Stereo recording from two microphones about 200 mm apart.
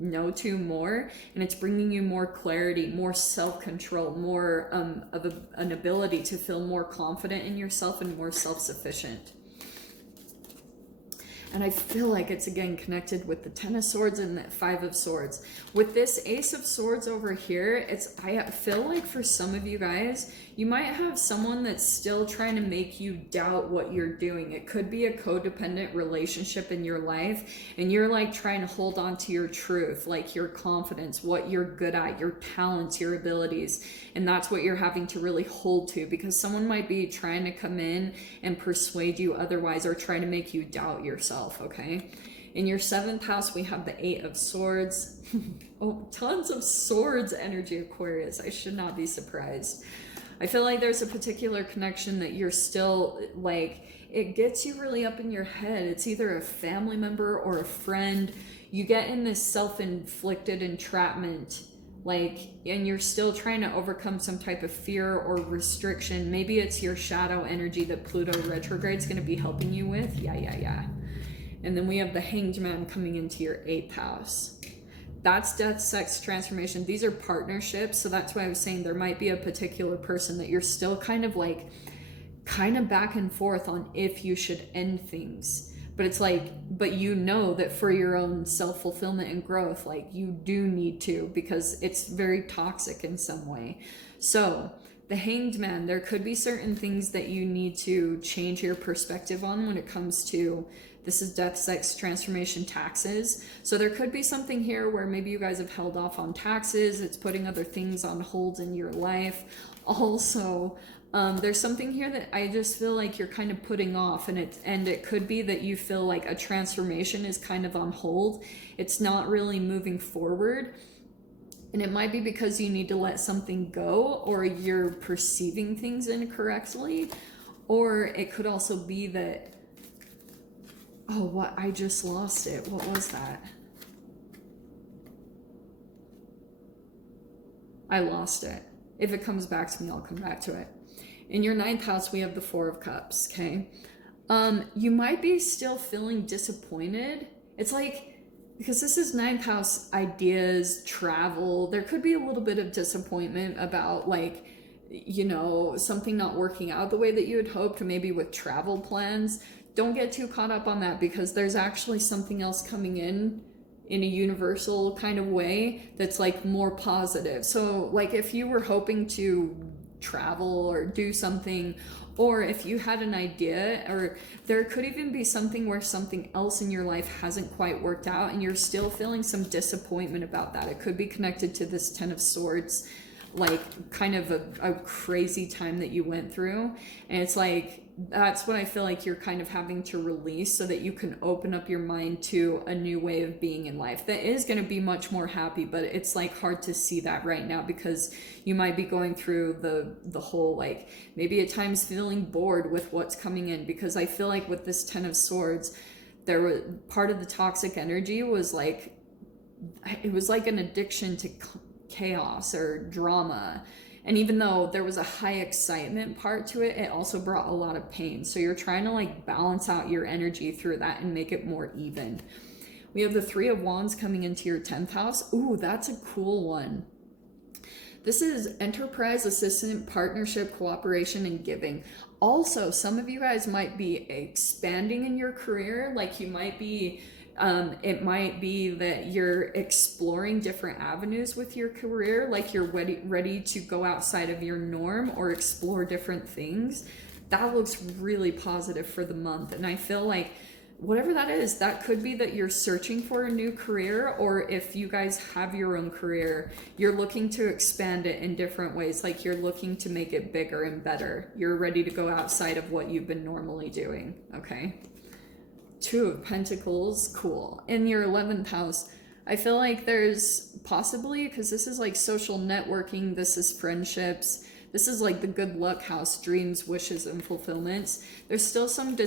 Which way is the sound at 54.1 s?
60° right (ahead or behind).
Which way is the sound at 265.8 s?
60° right (ahead or behind).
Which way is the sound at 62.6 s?
55° right (ahead or behind).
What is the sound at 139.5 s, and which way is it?
A woman's voice, 55° right (ahead or behind).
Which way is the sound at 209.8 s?
55° right (ahead or behind).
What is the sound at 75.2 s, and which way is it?
A woman's voice, 55° right (ahead or behind).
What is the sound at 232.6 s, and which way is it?
A woman's voice, 50° right (ahead or behind).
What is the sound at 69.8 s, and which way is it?
A woman's voice, 55° right (ahead or behind).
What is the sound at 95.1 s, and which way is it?
A woman's voice, 55° right (ahead or behind).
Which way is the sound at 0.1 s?
60° right (ahead or behind).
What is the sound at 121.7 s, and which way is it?
A woman's voice, 55° right (ahead or behind).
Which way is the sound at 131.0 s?
55° right (ahead or behind).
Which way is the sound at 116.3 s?
55° right (ahead or behind).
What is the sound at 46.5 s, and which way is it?
A woman's voice, 60° right (ahead or behind).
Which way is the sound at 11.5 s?
60° right (ahead or behind).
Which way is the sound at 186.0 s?
55° right (ahead or behind).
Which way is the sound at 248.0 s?
55° right (ahead or behind).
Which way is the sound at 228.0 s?
55° right (ahead or behind).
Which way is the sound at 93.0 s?
55° right (ahead or behind).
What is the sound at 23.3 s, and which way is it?
Speech, 60° right (ahead or behind).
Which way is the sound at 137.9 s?
55° right (ahead or behind).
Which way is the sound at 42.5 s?
60° right (ahead or behind).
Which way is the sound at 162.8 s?
55° right (ahead or behind).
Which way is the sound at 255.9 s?
60° right (ahead or behind).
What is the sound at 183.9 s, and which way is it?
Speech, 55° right (ahead or behind).